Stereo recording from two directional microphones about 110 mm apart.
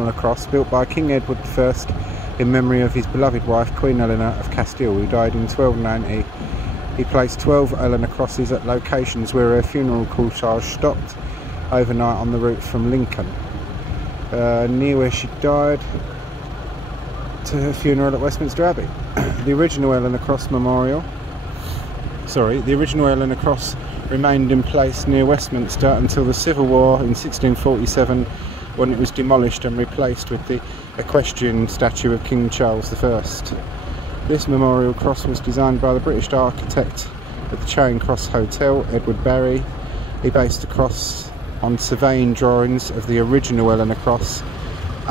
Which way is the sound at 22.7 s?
90° right.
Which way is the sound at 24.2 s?
70° right (ahead or behind).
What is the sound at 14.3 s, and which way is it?
Speech, 25° right (ahead or behind).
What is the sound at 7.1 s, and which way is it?
Speech, 25° right (ahead or behind).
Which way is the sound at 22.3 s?
85° right.